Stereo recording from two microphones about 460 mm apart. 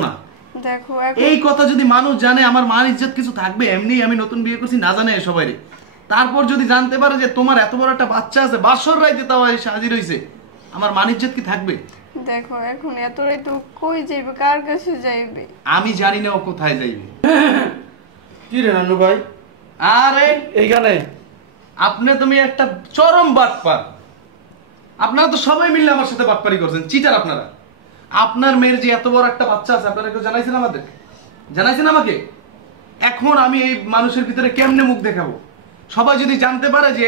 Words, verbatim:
না। দেখো এই কথা যদি মানুষ জানে আমার মান ইজ্জত কিছু থাকবে? এমনি আমি নতুন বিয়ে করছি না জানে সবাই, তারপর যদি জানতে পারে যে তোমার এত বড় একটা বাচ্চা আছে, বাসর রাইতে তাও এসে হাজির হইছে, আমার মান ইজ্জত কি থাকবে? দেখো এখন এত রাইতে কই যাইবে, কার কাছে যাইবে? আমি জানি না ও কোথায় যাইবে। কি রে নানু ভাই? আরে এইখানে আপনি তুমি একটা চরম বাটপার। আপনারা তো সবাই মিলে আমার সাথে বাটপারি করছেন, চিটার আপনারা। আপনার মেয়ের যে এত বড় একটা বাচ্চা আছে আপনারা কেউ জানাইছেন আমাদের? জানাইছেন আমাকে? এখন আমি এই মানুষের ভিতরে কেমনে মুখ দেখাবো? সবাই যদি জানতে পারে যে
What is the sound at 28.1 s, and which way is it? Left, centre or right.
A man's voice, left.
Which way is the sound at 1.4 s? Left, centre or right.
Left.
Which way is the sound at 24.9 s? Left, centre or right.
Left.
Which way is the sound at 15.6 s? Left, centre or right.
Left.